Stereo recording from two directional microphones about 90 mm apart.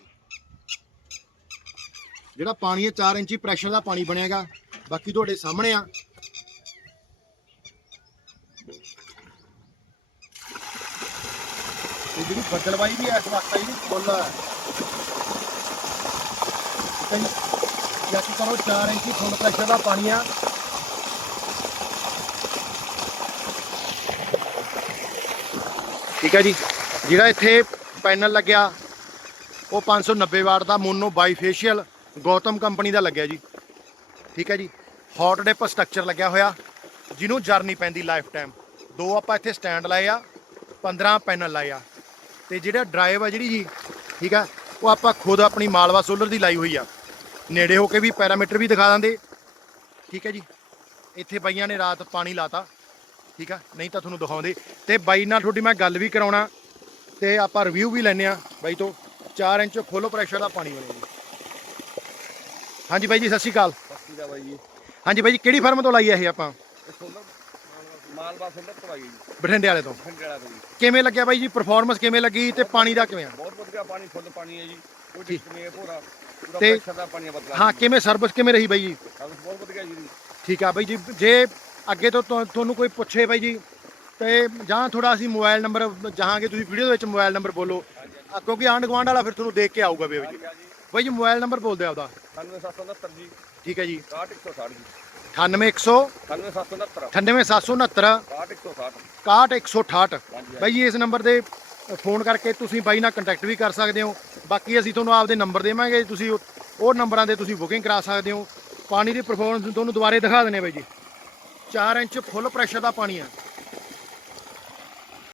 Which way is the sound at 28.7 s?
45° right (ahead or behind).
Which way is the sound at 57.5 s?
65° right (ahead or behind).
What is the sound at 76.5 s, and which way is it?
Speech, 5° right (ahead or behind).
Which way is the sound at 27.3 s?
15° right (ahead or behind).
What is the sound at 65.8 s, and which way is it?
Speech, 25° right (ahead or behind).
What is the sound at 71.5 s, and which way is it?
Speech, 15° left (ahead or behind).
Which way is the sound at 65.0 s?
10° right (ahead or behind).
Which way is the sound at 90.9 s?
5° left (ahead or behind).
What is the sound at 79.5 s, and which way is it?
Speech, 30° right (ahead or behind).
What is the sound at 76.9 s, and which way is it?
Speech, 20° right (ahead or behind).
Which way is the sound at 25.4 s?
90° right.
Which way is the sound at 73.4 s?
25° right (ahead or behind).